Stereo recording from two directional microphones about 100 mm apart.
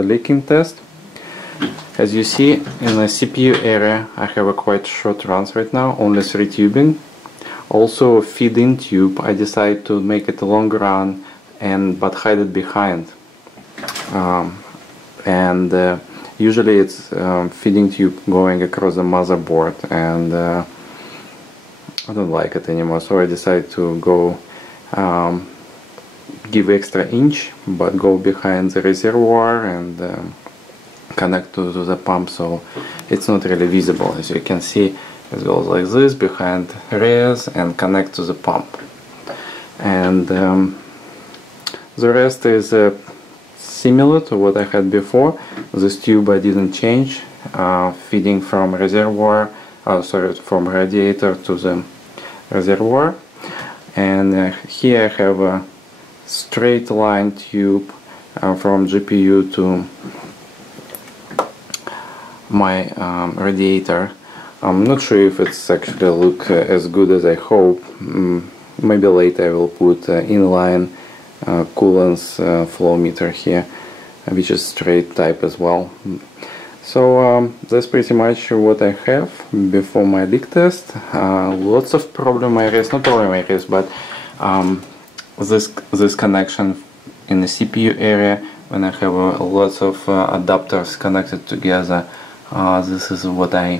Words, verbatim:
leaking test. As you see, in the C P U area I have a quite short runs right now, only three tubing. Also feed-in tube, I decided to make it a long run and but hide it behind. Um, and uh, usually it's um, feeding tube going across the motherboard, and uh, I don't like it anymore, so I decided to go um, give extra inch but go behind the reservoir and um, connect to, to the pump, so it's not really visible. As you can see, it goes like this behind res and connect to the pump, and um, the rest is uh, similar to what I had before. This tube I didn't change, uh, feeding from reservoir, oh, sorry, from radiator to the reservoir. And uh, here I have a straight line tube uh, from G P U to my um, radiator. I'm not sure if it's actually look uh, as good as I hope. Mm, maybe later I will put uh, inline uh, coolants uh, flow meter here, which is straight type as well. So um, that's pretty much what I have before my leak test. Uh, lots of problem I raised, not problem I raised, but um, this this connection in the C P U area, when I have uh, lots of uh, adapters connected together, uh, this is what I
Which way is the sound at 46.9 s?
35° left (ahead or behind).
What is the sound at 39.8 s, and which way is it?
Speech, 30° left (ahead or behind).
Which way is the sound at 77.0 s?
30° left (ahead or behind).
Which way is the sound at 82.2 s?
35° left (ahead or behind).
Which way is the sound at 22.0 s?
25° left (ahead or behind).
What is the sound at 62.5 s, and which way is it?
Speech, 35° left (ahead or behind).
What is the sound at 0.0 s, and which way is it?
Speech, 30° left (ahead or behind).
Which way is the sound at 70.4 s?
35° left (ahead or behind).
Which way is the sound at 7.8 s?
45° left (ahead or behind).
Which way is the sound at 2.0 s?
40° left (ahead or behind).